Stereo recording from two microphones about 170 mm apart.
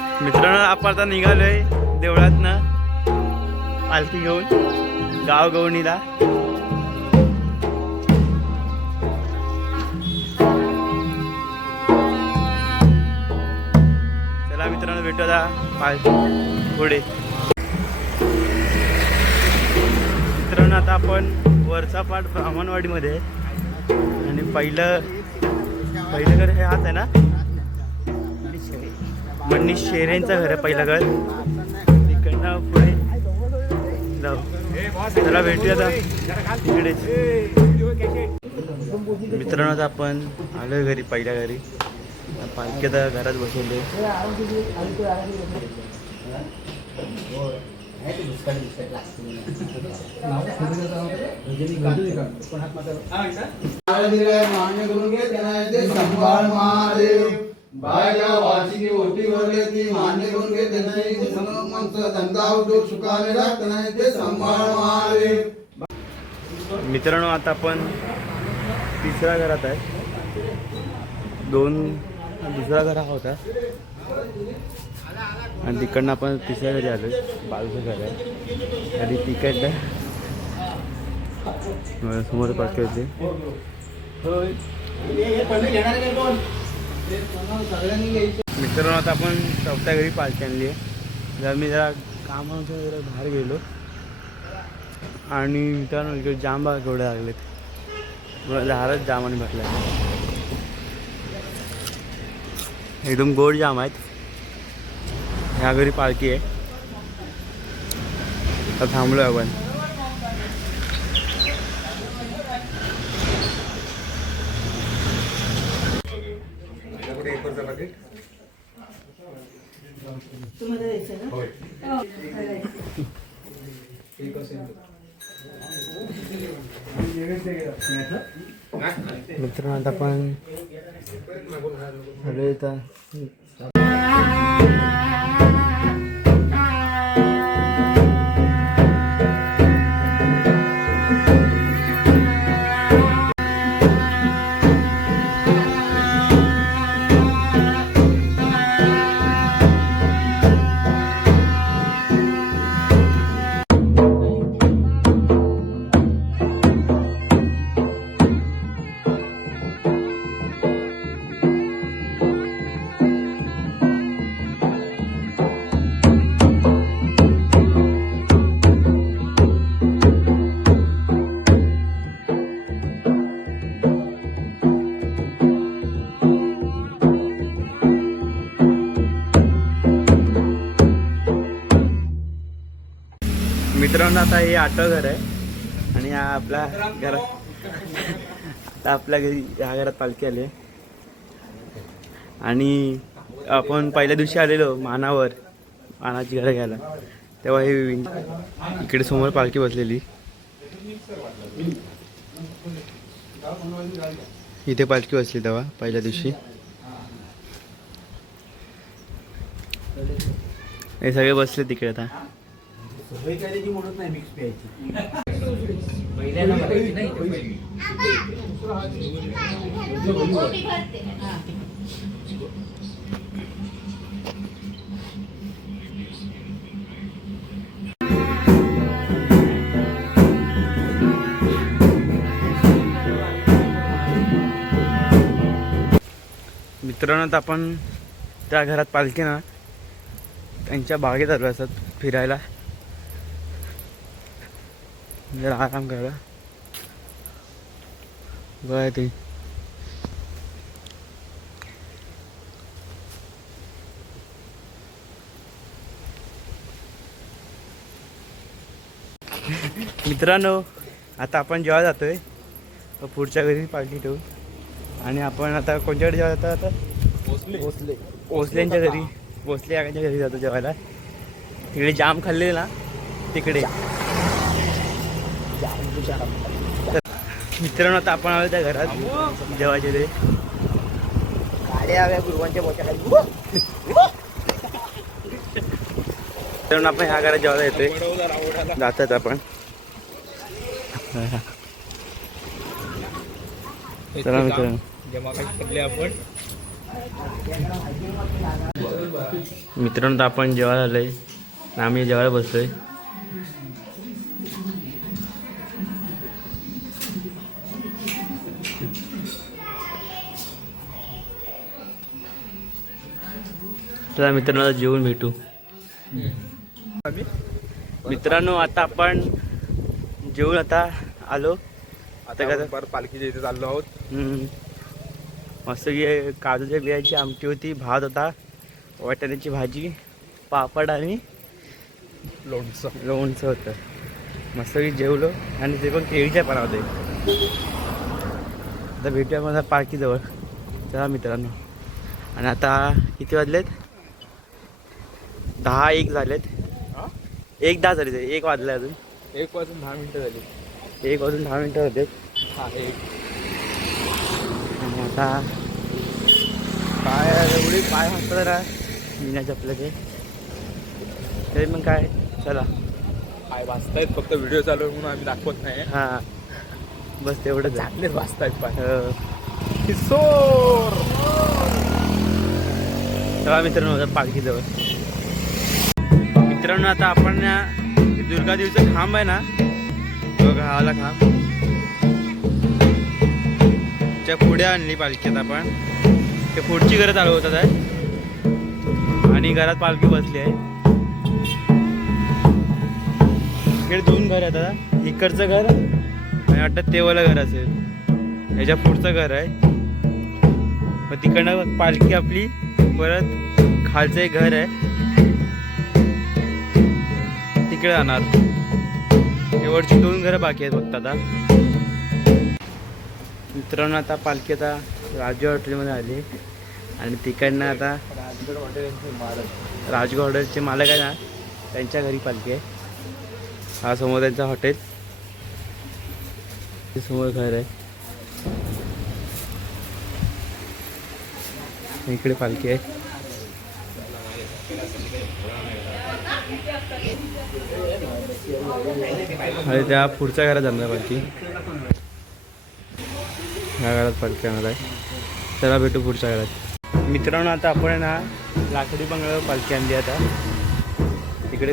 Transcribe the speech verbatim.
मित्रांनो आपण आता निघालोय देवळातनं पालखी घेऊन गाव गवणीला. चला मित्रांनो भेटू आता पालखी पुढे. मित्रांनो आता आपण वरचा पाठ ब्राह्मणवाडीमध्ये आणि पहिलं पहिलं घर हे हात आहे ना, मनीष शेरेंचं घर आहे पहिलं घर. तिकडनं पुढे जाऊ. त्याला भेटूया आता तिकडेच. मित्रांनो आता आपण आलोय घरी पहिल्या घरी. पालखी आता घरात बसवले. बायला वाची ओटी भरले ती मान्य करून घे. त्यांची धंदा उद्योग सुखाने लागताना ते सांभाळ मारे. मित्रांनो आता आपण तिसऱ्या घरात आहे. दोन दुसरा घर हा होता आणि तिकडनं आपण तिसऱ्या घरी आलो. बाजूचं घर आहे आणि तिकडनं समोर पालखी होते. मित्रांनो आता आपण चौथ्या घरी पालखी आणली आहे. जरा मी जरा कामाचं जरा बाहेर गेलो आणि मित्रांनो इकडे जाम बाग एवढे लागलेत. झाडच जामाने भरले, एकदम गोड जाम आहेत. ह्या घरी पालखी आहे. तर थांबलो आपण. मित्रांनो आता आपण मित्रांनो आता हे आठवं घर आहे आणि हा आपल्या घरात आता आपल्या घरी ह्या घरात पालखी आली. आणि आपण पहिल्या दिवशी आलेलो मानावर मानाची घरं घ्यायला, तेव्हा हे इकडे समोर पालखी बसलेली. इथे पालखी बसली तेव्हा पहिल्या दिवशी. हे सगळे बसले तिकडे. आता मोडत नाही मिक्स प्यायची. मित्रांनो आपण त्या घरात पालखी ना त्यांच्या बागेत आलो असतात फिरायला. जरा आराम कर रहा गए थे मित्रांनो. आता आपण जेव्हा जातोय पुढच्या घरी पार्टी ठेवून आणि आपण आता कोणत्याकडे जेव्हा जातो आता भोसले भोसले भोसल्यांच्या घरी भोसले काकांच्या घरी जातो जेवायला. तिकडे जाम खाल्ले ना तिकडे. मित्रांनो आता आपण आलो त्या घरात जेवायचे ते गाड्या आल्या गुरुवांच्या मोठ्या खाली. मित्रांनो आपण ह्या घरात जेवायला येतोय जातात आपण. चला मित्रांनो मित्रांनो आपण जेवायला आलोय आम्ही जेवायला बसतोय. चला मित्रांनो जेवून भेटू. मित्रांनो आता आपण जेवून आता आलो. आता का पालखीच्या इथे चाललो आहोत. मस्त की काजूच्या बियाची आमटी होती, भात होता, वाटाण्याची भाजी, पापड आणि लोणचं लोणचं होतं. मस्त की जेवलो आणि ते पण केळीच्या पानावर होते. आता भेटूया माझा पालखीजवळ. चला मित्रांनो. आणि आता किती वाजलेत? दहा एक झालेत. एक दहा झाले ते एक वाजले अजून. एक वाजून दहा मिनटं झाली. एक वाजून दहा मिनटं होते. हा एक. आणि आता पाय एवढी पाय हात जरा मिळण्याचे आपल्याचे तरी मग काय चला पाय वाचतायत. फक्त व्हिडिओ चालू म्हणून आम्ही दाखवत नाही. हां बस तेवढं चांगले वाचतायत पाय. किशोर चला मित्रांनो पालखीजवळ. मित्रांनो आता आपण दुर्गा देवीचं खांब आहे ना बघा आला खांब च्या पुढे आणली पालखीत आपण. ते पुढची घरात आलो होतात आहे आणि घरात पालखी बसली आहे. इकडे दोन घर आहेत. आता इकडचं घर आणि वाटतं तेवाला घर असेल. याच्या पुढचं घर आहे. मग तिकडनं पालखी आपली परत खालचं एक घर आहे तिकडे जाणार. एवढची दोन घरं बाकी आहेत फक्त आता. मित्रांनो आता पालखी आता राजगड हॉटेलमध्ये आली आणि तिकडनं आता राजगड हॉटेलचे मालक राजगड हॉटेलचे मालक आहे ना त्यांच्या घरी पालखी आहे. हा समोर त्यांचा हॉटेल, समोर घर आहे, इकडे पालखी आहे. आणि त्या पुढच्या घरात जाणार पालखी. ह्या घरात पालखी येणार आहे. चला भेटू पुढच्या घरात. मित्रांनो आता आपण ना लाकडी बंगल्यावर पालखी आणली. आता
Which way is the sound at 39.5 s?
Centre (ahead or behind).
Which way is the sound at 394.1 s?
30° left (ahead or behind).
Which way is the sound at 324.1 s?
5° right (ahead or behind).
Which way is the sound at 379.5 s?
60° left (ahead or behind).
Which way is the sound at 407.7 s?
5° left (ahead or behind).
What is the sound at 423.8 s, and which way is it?
Speech, 5° right (ahead or behind).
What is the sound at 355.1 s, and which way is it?
Speech, 10° left (ahead or behind).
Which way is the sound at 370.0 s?
15° left (ahead or behind).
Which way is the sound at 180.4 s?
10° left (ahead or behind).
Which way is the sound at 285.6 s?
25° left (ahead or behind).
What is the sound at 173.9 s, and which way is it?
Music, 30° right (ahead or behind).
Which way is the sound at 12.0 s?
25° left (ahead or behind).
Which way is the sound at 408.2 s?
65° left (ahead or behind).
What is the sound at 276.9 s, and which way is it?
Dog, 5° right (ahead or behind).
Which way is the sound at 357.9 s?
20° right (ahead or behind).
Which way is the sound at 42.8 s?
5° right (ahead or behind).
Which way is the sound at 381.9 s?
65° left (ahead or behind).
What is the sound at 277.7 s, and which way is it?
Speech, centre (ahead or behind).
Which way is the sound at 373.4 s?
Centre (ahead or behind).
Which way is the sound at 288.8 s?
15° left (ahead or behind).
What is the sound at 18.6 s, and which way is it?
Vehicle, 70° right (ahead or behind).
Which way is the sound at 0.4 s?
Centre (ahead or behind).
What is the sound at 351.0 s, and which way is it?
Speech, centre (ahead or behind).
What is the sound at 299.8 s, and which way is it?
Speech, 5° left (ahead or behind).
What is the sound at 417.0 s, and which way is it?
Speech, centre (ahead or behind).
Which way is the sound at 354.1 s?
40° left (ahead or behind).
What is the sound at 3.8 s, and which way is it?
Music, 5° right (ahead or behind).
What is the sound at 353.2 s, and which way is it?
Vehicle, 60° left (ahead or behind).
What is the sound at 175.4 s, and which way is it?
Music, 30° right (ahead or behind).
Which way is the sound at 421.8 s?
20° right (ahead or behind).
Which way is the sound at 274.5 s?
45° right (ahead or behind).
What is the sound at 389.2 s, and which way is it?
Speech, 5° left (ahead or behind).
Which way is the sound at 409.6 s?
5° right (ahead or behind).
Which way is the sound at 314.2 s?
10° left (ahead or behind).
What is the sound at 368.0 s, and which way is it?
Speech, 25° left (ahead or behind).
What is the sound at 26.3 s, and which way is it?
Speech, 5° right (ahead or behind).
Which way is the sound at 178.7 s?
10° left (ahead or behind).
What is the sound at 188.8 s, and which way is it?
Speech, 20° right (ahead or behind).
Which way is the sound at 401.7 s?
15° right (ahead or behind).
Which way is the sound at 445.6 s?
Centre (ahead or behind).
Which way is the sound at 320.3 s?
Centre (ahead or behind).